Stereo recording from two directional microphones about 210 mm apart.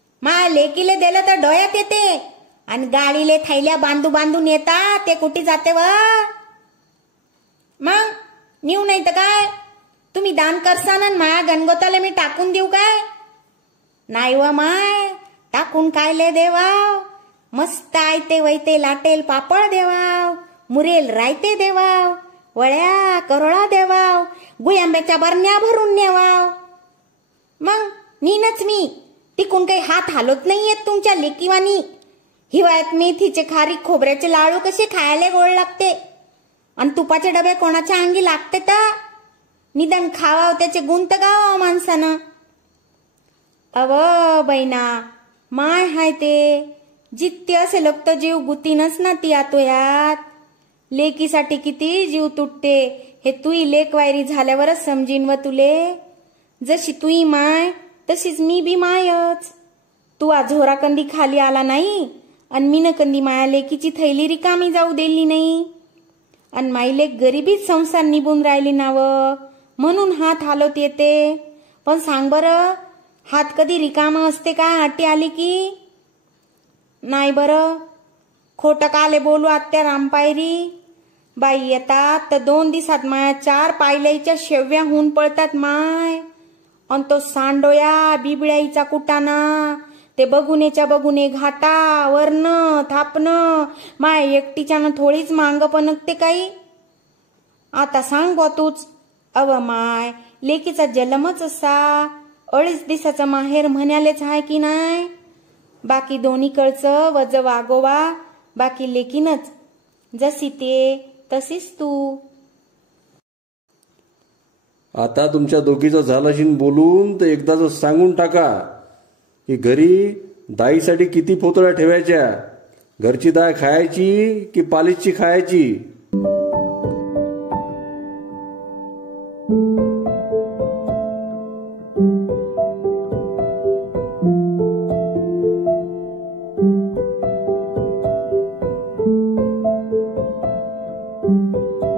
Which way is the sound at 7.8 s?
35° right (ahead or behind).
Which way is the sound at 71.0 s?
35° right (ahead or behind).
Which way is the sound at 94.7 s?
30° right (ahead or behind).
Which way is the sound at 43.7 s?
35° right (ahead or behind).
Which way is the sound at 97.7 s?
35° right (ahead or behind).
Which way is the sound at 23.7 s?
35° right (ahead or behind).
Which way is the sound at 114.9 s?
45° right (ahead or behind).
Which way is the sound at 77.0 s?
35° right (ahead or behind).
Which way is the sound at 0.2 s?
40° right (ahead or behind).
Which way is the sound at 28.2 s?
40° right (ahead or behind).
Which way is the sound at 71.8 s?
35° right (ahead or behind).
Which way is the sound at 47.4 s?
40° right (ahead or behind).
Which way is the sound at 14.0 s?
35° right (ahead or behind).